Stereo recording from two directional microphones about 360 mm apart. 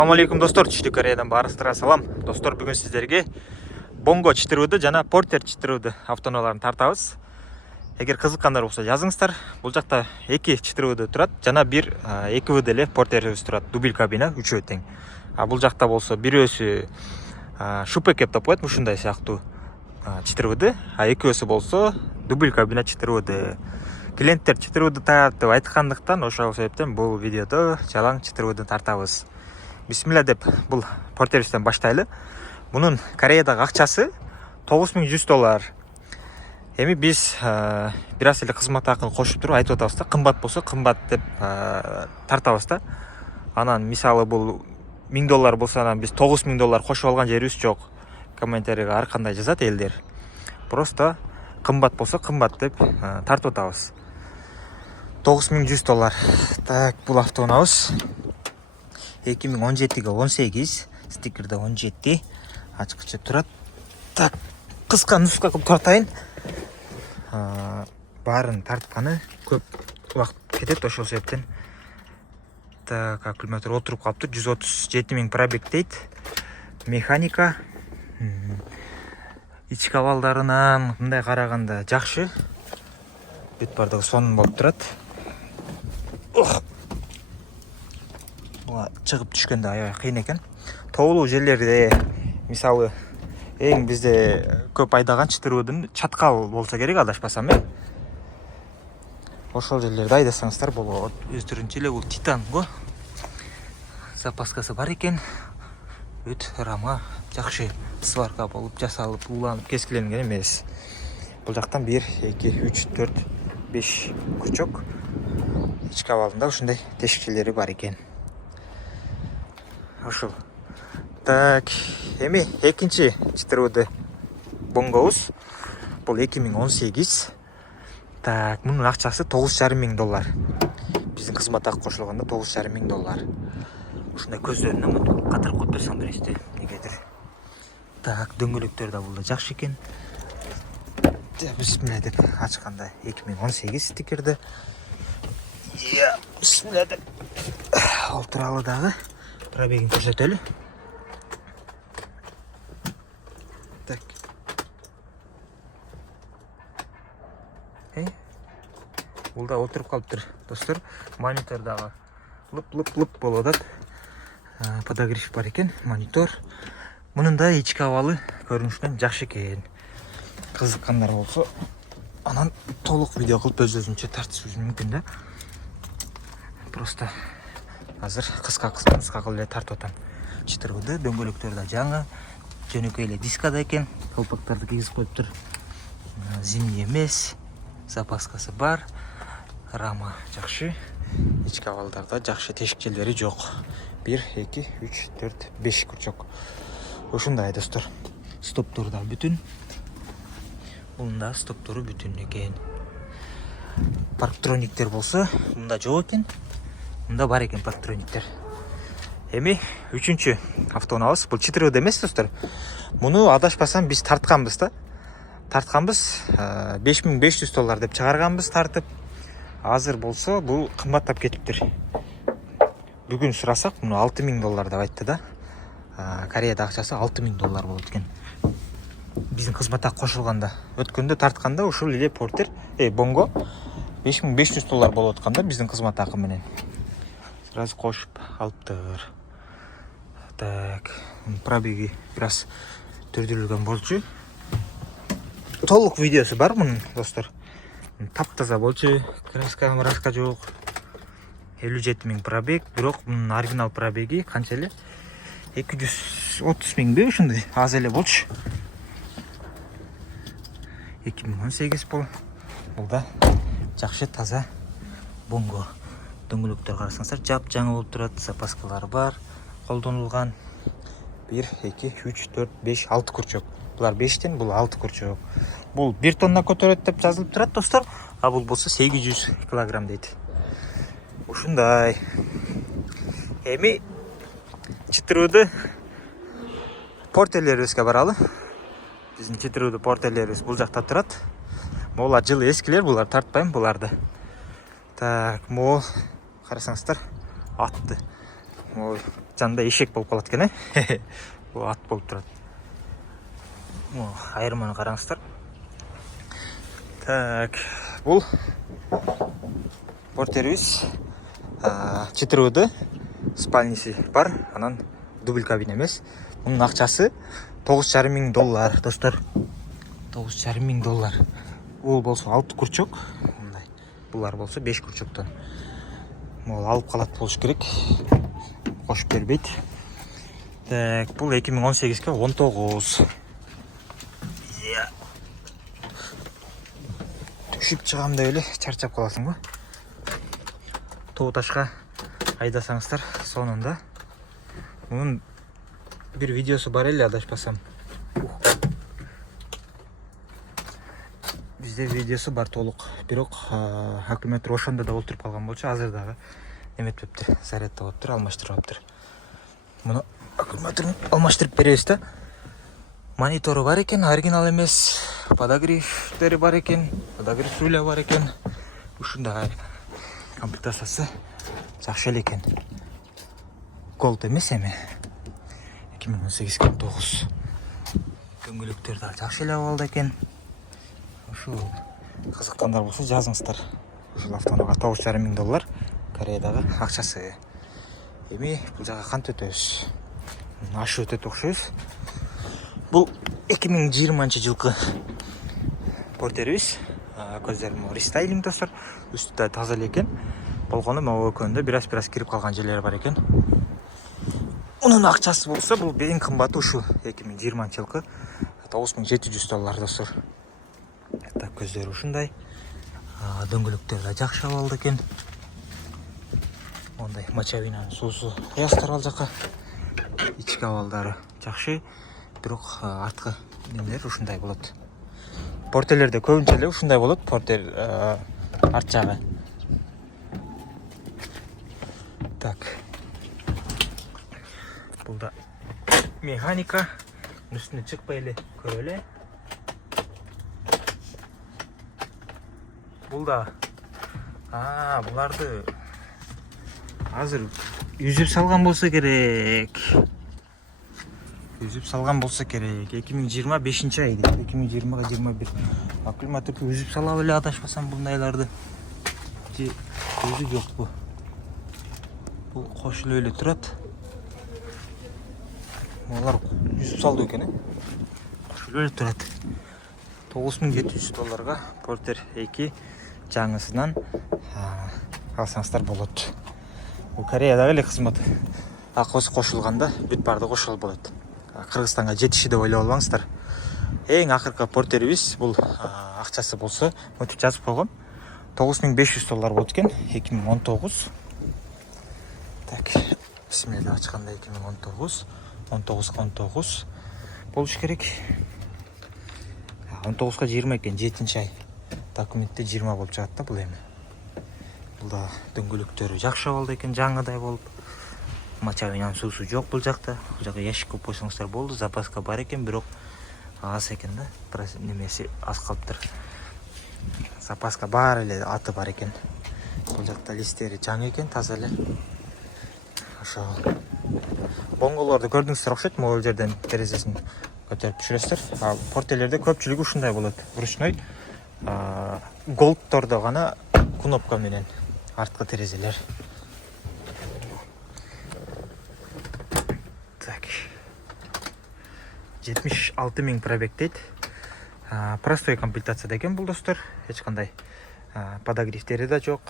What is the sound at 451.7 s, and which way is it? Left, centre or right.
Speech, centre.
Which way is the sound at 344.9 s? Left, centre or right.
Centre.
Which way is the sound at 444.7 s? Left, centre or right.
Centre.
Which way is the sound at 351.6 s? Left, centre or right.
Centre.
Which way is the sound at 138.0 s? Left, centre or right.
Centre.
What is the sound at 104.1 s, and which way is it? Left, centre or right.
Speech, centre.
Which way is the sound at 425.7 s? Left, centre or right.
Centre.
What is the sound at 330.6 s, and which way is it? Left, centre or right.
Speech, centre.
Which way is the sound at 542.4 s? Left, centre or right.
Centre.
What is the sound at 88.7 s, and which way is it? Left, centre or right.
Speech, centre.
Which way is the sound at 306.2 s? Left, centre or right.
Centre.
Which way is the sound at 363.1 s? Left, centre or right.
Centre.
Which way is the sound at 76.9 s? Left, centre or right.
Centre.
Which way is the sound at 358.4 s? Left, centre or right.
Centre.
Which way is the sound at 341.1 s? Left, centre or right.
Centre.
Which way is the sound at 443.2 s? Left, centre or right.
Centre.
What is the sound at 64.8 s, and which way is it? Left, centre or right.
Speech, centre.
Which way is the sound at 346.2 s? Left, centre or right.
Centre.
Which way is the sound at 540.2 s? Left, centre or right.
Centre.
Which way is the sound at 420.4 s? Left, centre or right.
Centre.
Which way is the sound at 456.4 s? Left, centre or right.
Centre.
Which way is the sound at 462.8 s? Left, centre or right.
Centre.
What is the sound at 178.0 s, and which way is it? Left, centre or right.
Speech, centre.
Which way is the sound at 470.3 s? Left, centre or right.
Centre.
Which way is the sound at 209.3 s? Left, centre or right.
Centre.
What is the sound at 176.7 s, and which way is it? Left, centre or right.
Speech, centre.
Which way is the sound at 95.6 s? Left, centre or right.
Centre.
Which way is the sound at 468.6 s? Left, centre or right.
Centre.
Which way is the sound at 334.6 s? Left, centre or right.
Centre.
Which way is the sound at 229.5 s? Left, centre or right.
Centre.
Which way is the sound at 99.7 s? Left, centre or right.
Centre.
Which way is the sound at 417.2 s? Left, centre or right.
Centre.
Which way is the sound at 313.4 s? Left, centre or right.
Centre.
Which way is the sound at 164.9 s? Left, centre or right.
Centre.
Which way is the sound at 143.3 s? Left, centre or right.
Centre.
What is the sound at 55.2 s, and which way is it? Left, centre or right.
Speech, centre.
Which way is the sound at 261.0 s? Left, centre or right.
Centre.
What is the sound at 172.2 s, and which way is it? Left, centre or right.
Speech, centre.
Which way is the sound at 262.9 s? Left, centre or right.
Centre.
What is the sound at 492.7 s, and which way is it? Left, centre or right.
Speech, centre.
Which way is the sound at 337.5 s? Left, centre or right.
Centre.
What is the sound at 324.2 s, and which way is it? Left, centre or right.
Speech, centre.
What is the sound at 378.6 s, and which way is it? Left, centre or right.
Speech, centre.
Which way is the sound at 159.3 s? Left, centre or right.
Centre.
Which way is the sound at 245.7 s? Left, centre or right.
Centre.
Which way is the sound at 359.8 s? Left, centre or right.
Centre.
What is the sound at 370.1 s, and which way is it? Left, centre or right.
Speech, centre.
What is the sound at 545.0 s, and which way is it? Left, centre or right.
Speech, centre.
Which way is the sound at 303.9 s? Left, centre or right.
Centre.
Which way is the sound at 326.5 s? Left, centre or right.
Centre.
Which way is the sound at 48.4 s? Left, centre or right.
Centre.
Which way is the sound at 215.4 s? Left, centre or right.
Centre.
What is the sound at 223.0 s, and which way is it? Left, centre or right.
Speech, centre.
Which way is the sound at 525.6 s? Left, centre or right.
Centre.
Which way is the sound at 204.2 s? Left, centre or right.
Centre.